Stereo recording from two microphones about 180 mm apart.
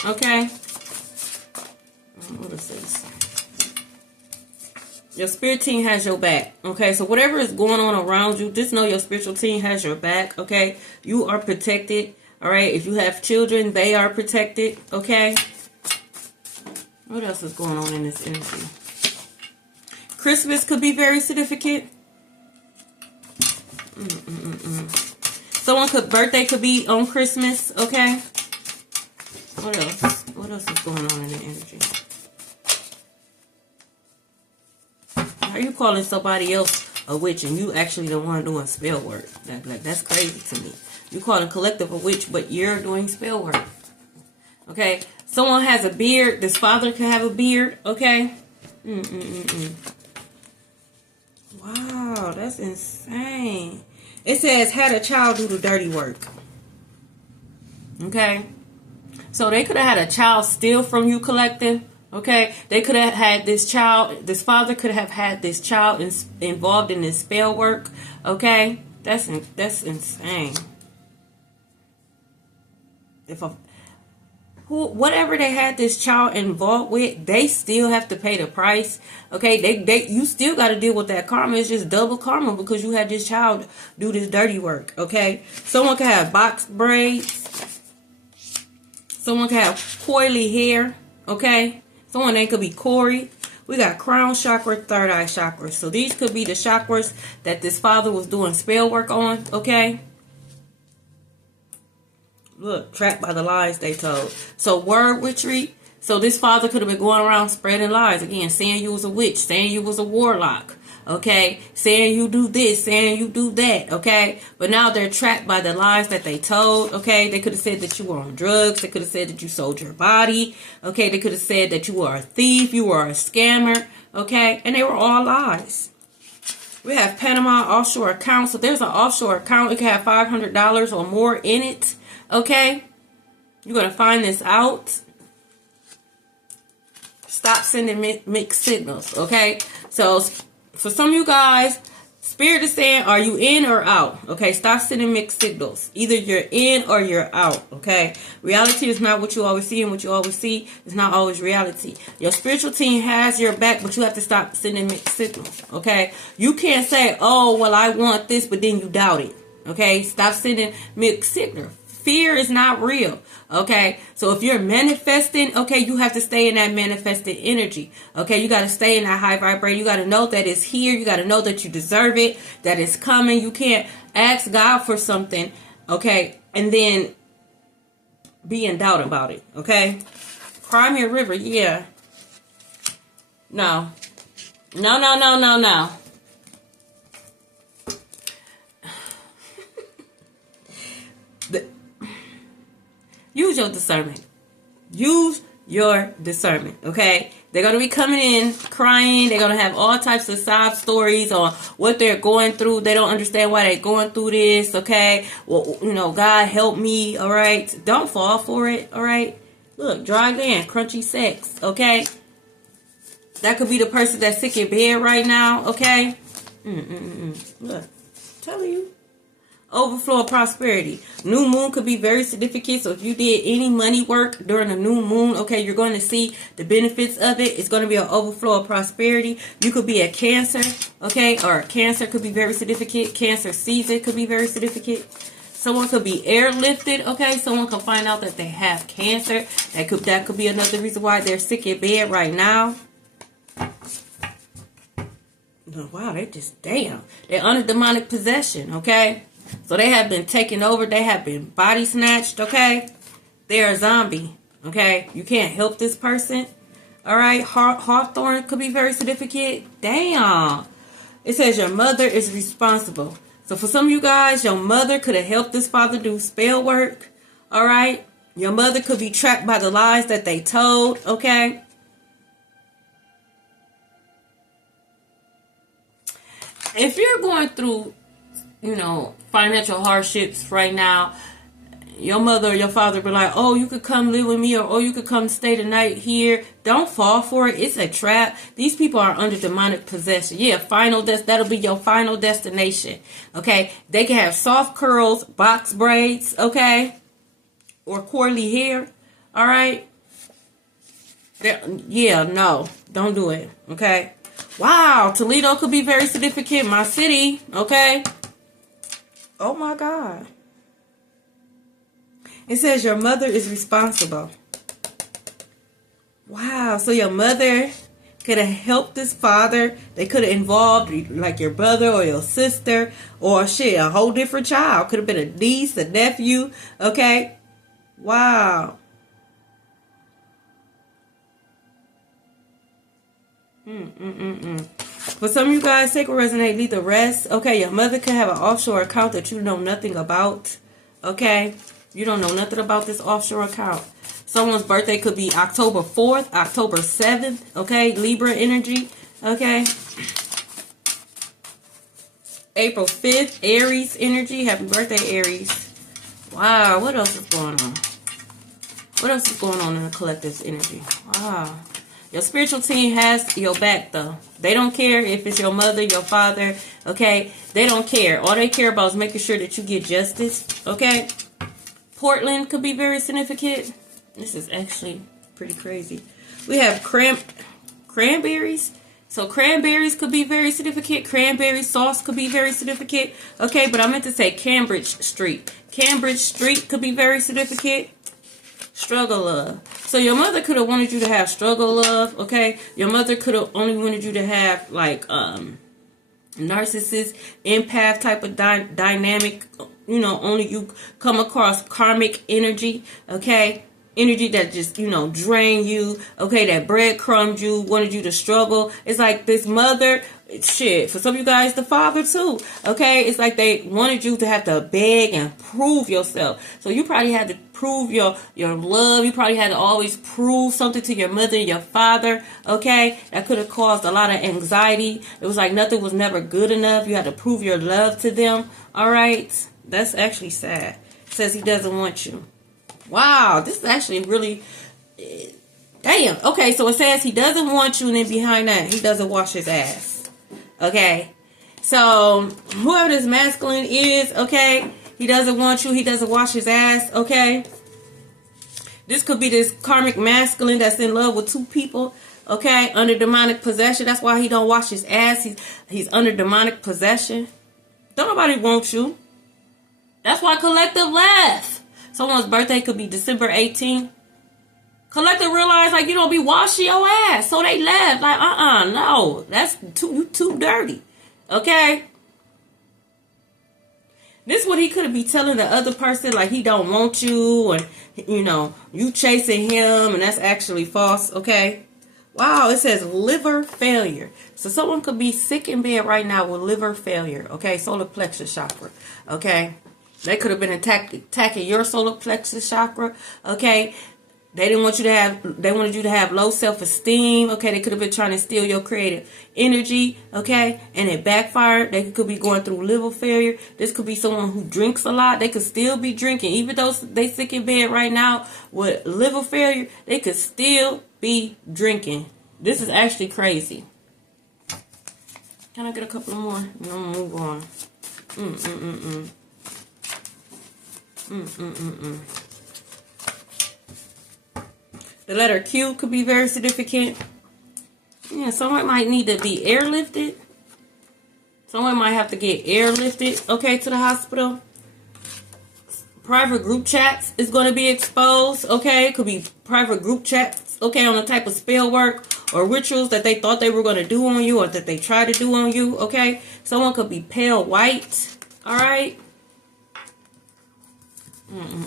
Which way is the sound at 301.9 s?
35° left (ahead or behind).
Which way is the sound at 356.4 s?
35° left (ahead or behind).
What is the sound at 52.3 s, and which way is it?
Speech, 35° left (ahead or behind).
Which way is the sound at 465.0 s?
40° left (ahead or behind).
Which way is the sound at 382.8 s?
35° left (ahead or behind).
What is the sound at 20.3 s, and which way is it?
Speech, 35° left (ahead or behind).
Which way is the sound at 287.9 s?
35° left (ahead or behind).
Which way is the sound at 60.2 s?
40° left (ahead or behind).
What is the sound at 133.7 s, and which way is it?
Speech, 35° left (ahead or behind).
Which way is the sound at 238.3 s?
40° left (ahead or behind).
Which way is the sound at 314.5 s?
20° left (ahead or behind).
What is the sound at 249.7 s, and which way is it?
Speech, 40° left (ahead or behind).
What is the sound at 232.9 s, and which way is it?
Speech, 35° left (ahead or behind).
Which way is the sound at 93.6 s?
35° left (ahead or behind).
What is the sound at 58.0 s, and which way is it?
Speech, 35° left (ahead or behind).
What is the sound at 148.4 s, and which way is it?
Speech, 35° left (ahead or behind).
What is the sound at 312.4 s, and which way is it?
A woman's voice, 35° left (ahead or behind).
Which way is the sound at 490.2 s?
35° left (ahead or behind).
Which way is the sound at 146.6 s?
35° left (ahead or behind).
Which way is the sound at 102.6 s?
35° left (ahead or behind).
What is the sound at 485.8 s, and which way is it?
Speech, 40° left (ahead or behind).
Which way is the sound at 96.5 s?
35° left (ahead or behind).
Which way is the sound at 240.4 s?
40° left (ahead or behind).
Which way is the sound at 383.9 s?
35° left (ahead or behind).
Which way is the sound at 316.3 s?
35° left (ahead or behind).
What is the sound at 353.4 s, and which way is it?
A woman's voice, 35° left (ahead or behind).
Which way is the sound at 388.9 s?
35° left (ahead or behind).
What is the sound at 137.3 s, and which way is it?
Speech, 35° left (ahead or behind).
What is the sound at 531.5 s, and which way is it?
Speech, 40° left (ahead or behind).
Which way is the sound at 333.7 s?
35° left (ahead or behind).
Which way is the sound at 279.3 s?
45° left (ahead or behind).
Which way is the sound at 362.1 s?
35° left (ahead or behind).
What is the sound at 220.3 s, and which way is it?
Speech, 35° left (ahead or behind).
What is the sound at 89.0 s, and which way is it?
Speech, 35° left (ahead or behind).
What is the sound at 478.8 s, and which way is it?
A woman's voice, 40° left (ahead or behind).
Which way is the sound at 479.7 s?
40° left (ahead or behind).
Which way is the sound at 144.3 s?
40° left (ahead or behind).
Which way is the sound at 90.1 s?
35° left (ahead or behind).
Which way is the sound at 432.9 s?
35° left (ahead or behind).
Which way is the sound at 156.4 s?
40° left (ahead or behind).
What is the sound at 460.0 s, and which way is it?
A woman's voice, 40° left (ahead or behind).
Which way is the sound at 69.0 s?
35° left (ahead or behind).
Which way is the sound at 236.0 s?
35° left (ahead or behind).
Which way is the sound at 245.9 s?
35° left (ahead or behind).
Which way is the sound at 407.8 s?
35° left (ahead or behind).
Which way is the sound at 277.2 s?
45° left (ahead or behind).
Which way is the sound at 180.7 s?
35° left (ahead or behind).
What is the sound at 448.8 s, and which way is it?
Speech, 40° left (ahead or behind).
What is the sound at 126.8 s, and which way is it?
Speech, 35° left (ahead or behind).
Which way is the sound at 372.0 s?
35° left (ahead or behind).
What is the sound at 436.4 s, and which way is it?
Speech, 40° left (ahead or behind).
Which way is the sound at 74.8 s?
40° left (ahead or behind).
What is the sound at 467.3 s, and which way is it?
A woman's voice, 40° left (ahead or behind).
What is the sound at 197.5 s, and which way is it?
Speech, 35° left (ahead or behind).